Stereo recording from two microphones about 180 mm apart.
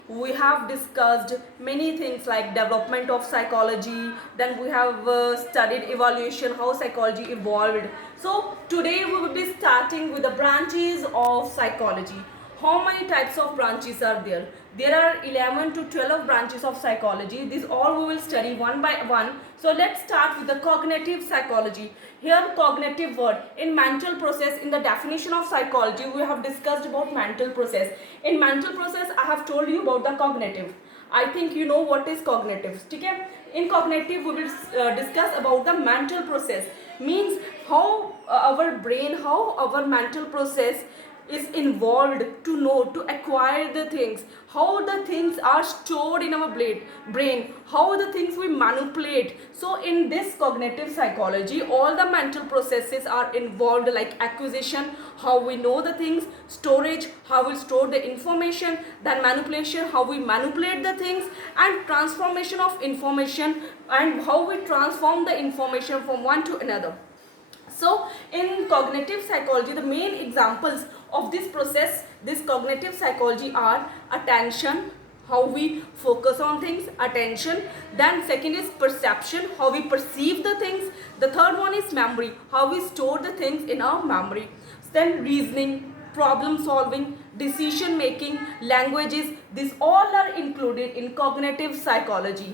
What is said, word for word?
We have discussed many things like development of psychology, then we have uh, studied evaluation, how psychology evolved. So today we will be starting with the branches of psychology. How many types of branches are there? There are eleven to twelve branches of psychology. These all we will study one by one. So let's start with the cognitive psychology. Here cognitive word. In mental process, in the definition of psychology, we have discussed about mental process. In mental process, I have told you about the cognitive. I think you know what is cognitive. Okay? In cognitive, we will uh, discuss about the mental process. Means how uh, our brain, how our mental process is involved to know, to acquire the things, how the things are stored in our brain, how the things we manipulate. So in this cognitive psychology, all the mental processes are involved, like acquisition, how we know the things, storage, how we store the information, then manipulation, how we manipulate the things, and transformation of information, and how we transform the information from one to another. So in cognitive psychology, the main examples of this process, this cognitive psychology, are attention, how we focus on things, attention. Then second is perception, how we perceive the things. The third one is memory, how we store the things in our memory. Then reasoning, problem solving, decision making, languages. These all are included in cognitive psychology.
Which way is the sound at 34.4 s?
35° left (ahead or behind).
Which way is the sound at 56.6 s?
25° left (ahead or behind).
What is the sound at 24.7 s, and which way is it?
A woman's voice, 15° left (ahead or behind).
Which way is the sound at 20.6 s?
50° left (ahead or behind).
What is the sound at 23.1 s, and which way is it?
A woman's voice, 40° left (ahead or behind).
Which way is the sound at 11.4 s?
40° left (ahead or behind).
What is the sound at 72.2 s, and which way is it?
A woman's voice, 35° left (ahead or behind).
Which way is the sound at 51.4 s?
25° left (ahead or behind).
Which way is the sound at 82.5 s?
20° left (ahead or behind).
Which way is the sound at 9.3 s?
25° left (ahead or behind).